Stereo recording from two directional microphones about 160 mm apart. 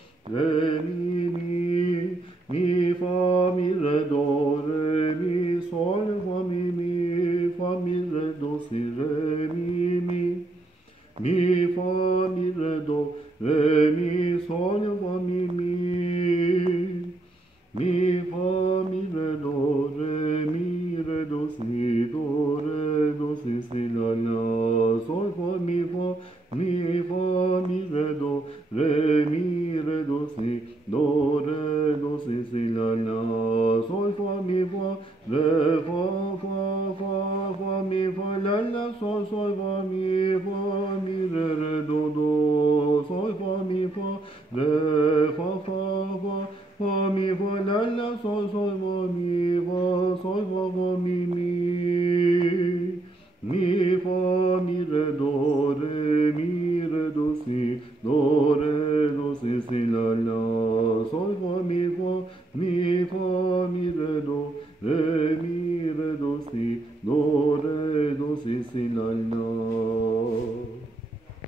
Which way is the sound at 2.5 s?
35° left (ahead or behind).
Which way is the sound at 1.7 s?
35° left (ahead or behind).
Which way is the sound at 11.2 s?
35° left (ahead or behind).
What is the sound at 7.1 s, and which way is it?
Mantra, 35° left (ahead or behind).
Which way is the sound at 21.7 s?
40° left (ahead or behind).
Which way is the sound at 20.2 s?
40° left (ahead or behind).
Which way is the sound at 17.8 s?
40° left (ahead or behind).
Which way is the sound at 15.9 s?
35° left (ahead or behind).